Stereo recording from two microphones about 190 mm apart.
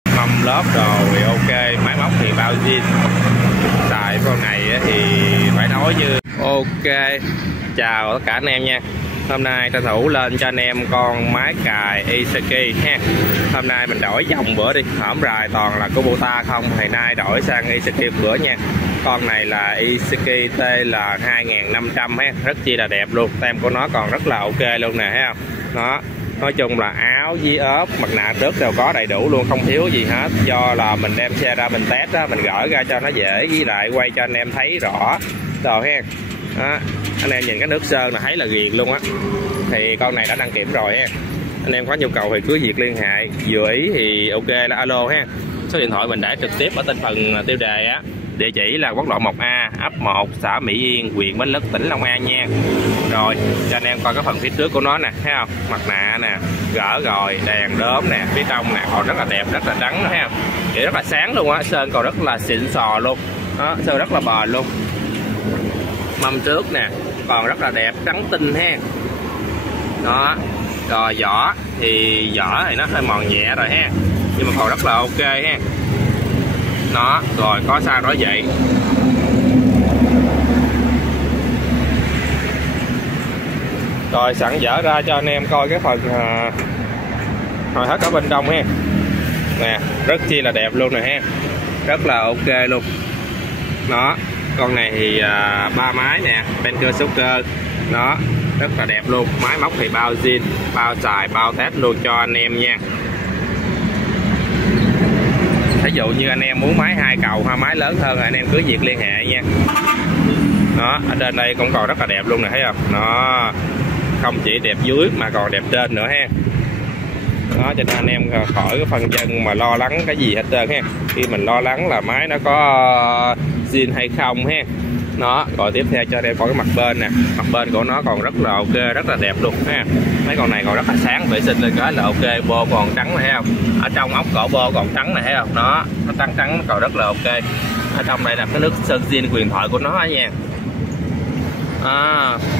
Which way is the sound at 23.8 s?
5° left (ahead or behind).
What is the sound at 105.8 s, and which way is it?
Speech, 15° left (ahead or behind).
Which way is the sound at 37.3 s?
10° left (ahead or behind).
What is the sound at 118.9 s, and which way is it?
Speech, 5° left (ahead or behind).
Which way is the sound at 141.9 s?
20° left (ahead or behind).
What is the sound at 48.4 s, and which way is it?
Speech, 10° left (ahead or behind).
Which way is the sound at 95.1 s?
5° left (ahead or behind).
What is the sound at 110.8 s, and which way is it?
Speech, 10° left (ahead or behind).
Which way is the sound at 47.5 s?
30° left (ahead or behind).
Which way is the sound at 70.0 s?
15° left (ahead or behind).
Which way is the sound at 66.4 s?
15° left (ahead or behind).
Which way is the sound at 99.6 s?
10° left (ahead or behind).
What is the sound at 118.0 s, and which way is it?
Speech, 10° left (ahead or behind).